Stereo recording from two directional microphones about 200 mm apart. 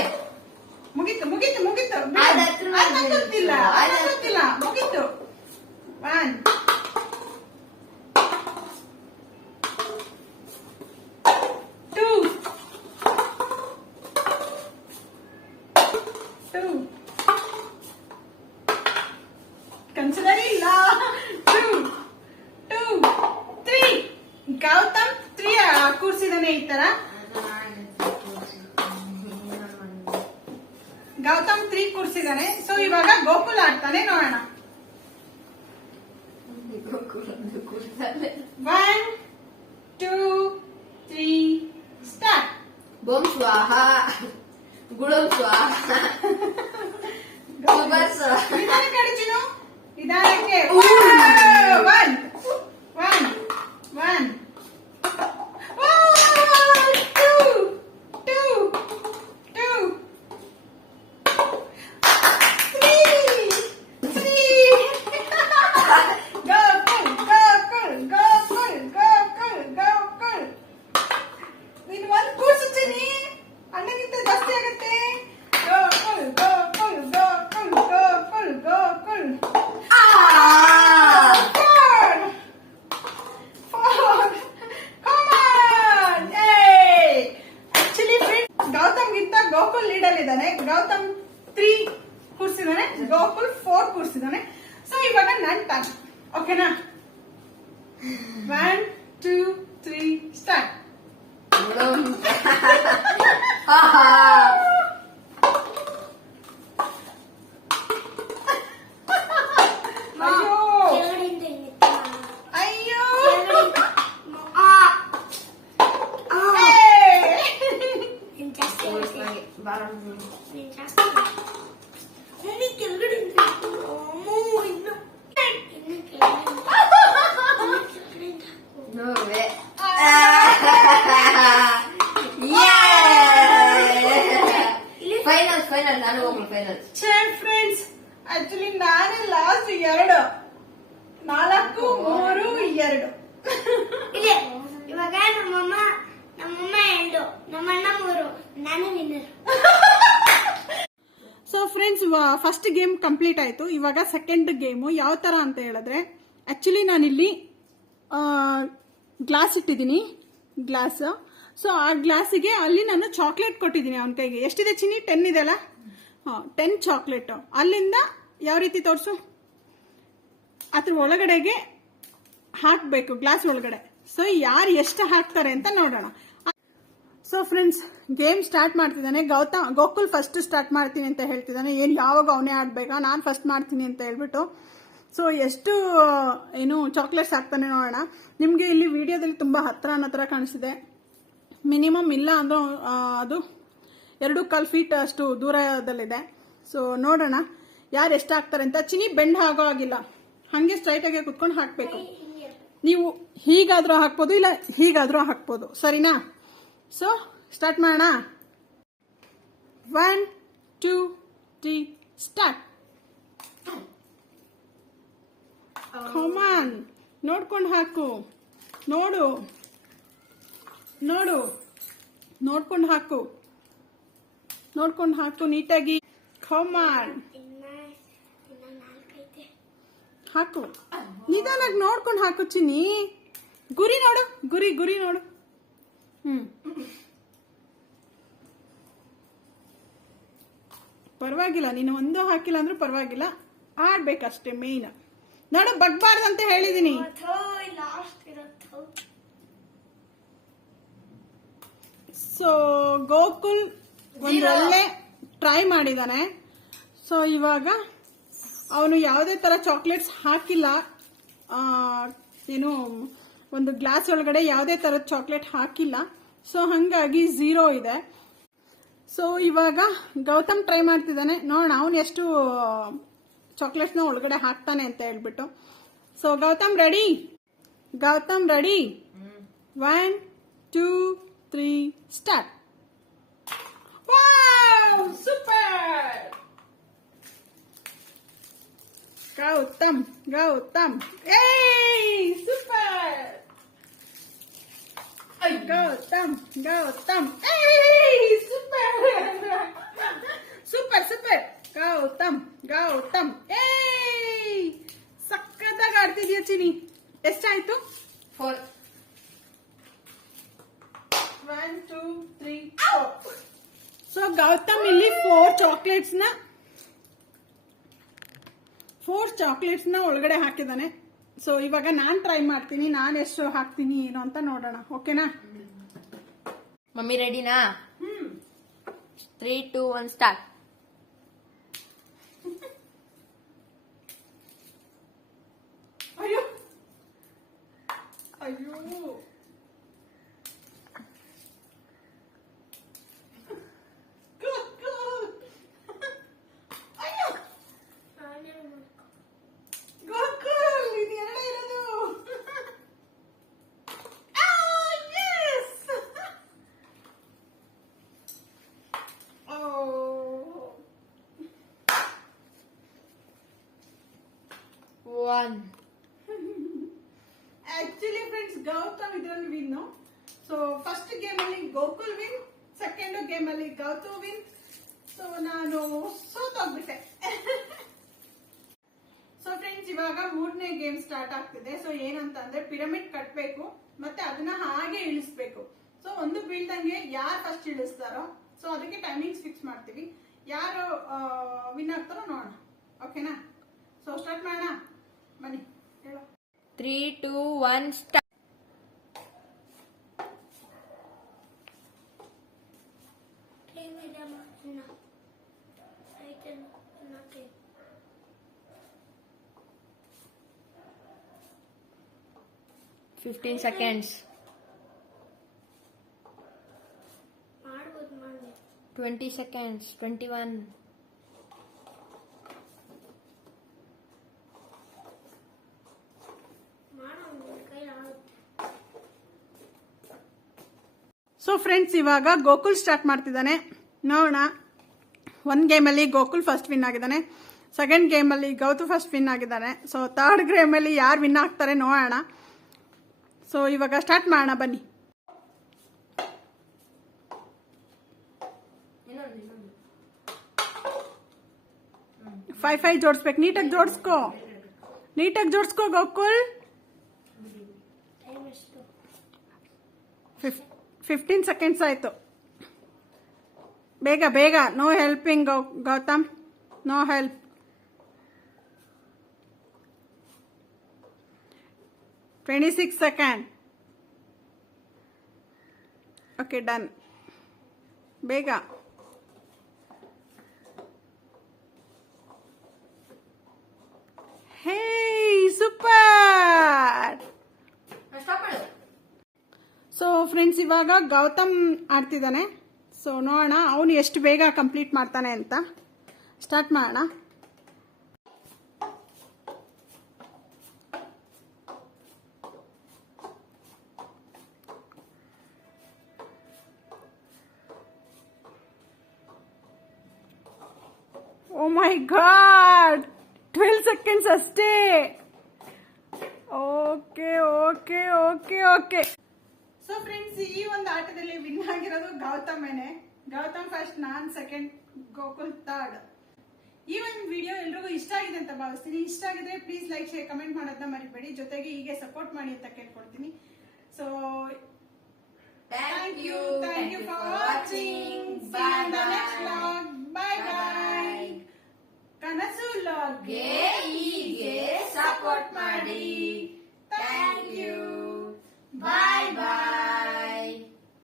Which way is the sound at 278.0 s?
20° left (ahead or behind).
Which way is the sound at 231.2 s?
20° left (ahead or behind).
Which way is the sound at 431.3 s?
Centre (ahead or behind).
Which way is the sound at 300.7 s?
45° left (ahead or behind).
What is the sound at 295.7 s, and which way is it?
A child's voice, 50° left (ahead or behind).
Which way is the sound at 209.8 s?
15° left (ahead or behind).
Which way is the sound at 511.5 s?
10° left (ahead or behind).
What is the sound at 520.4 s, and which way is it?
A woman's voice, centre (ahead or behind).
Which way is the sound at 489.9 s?
25° left (ahead or behind).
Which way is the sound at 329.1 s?
30° left (ahead or behind).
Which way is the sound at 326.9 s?
25° left (ahead or behind).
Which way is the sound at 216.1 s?
30° left (ahead or behind).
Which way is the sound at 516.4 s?
10° left (ahead or behind).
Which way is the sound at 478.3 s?
Centre (ahead or behind).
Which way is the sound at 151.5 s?
30° left (ahead or behind).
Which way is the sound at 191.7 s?
25° left (ahead or behind).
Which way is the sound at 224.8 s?
25° left (ahead or behind).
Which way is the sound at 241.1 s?
35° left (ahead or behind).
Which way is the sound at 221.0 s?
35° left (ahead or behind).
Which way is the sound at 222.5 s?
35° left (ahead or behind).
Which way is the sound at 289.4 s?
45° left (ahead or behind).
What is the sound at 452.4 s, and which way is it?
A woman's voice, 10° right (ahead or behind).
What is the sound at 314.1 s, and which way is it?
Speech, 45° left (ahead or behind).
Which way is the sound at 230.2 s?
25° left (ahead or behind).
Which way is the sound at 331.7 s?
5° left (ahead or behind).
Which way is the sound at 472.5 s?
5° right (ahead or behind).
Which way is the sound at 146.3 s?
Centre (ahead or behind).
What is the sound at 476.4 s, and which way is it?
A woman's voice, centre (ahead or behind).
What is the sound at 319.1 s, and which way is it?
A woman's voice, 30° left (ahead or behind).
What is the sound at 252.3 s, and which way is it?
A woman's voice, 30° left (ahead or behind).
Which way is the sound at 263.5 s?
25° left (ahead or behind).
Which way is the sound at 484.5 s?
5° right (ahead or behind).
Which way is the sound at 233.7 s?
30° left (ahead or behind).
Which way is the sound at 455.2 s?
5° right (ahead or behind).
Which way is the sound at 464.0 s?
5° right (ahead or behind).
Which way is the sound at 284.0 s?
35° left (ahead or behind).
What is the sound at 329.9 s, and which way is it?
A woman's voice, 10° left (ahead or behind).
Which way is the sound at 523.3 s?
Centre (ahead or behind).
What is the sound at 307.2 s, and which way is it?
A child's voice, 50° left (ahead or behind).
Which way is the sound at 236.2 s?
35° left (ahead or behind).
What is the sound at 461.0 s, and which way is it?
A woman's voice, 5° right (ahead or behind).